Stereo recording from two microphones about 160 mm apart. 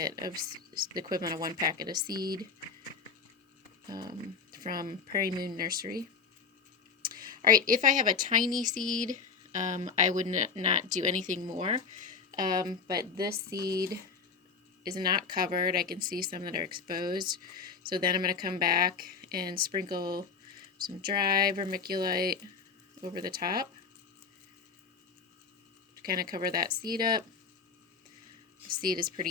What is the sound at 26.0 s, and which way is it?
Speech, 65° right (ahead or behind).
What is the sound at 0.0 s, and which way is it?
Speech, 25° right (ahead or behind).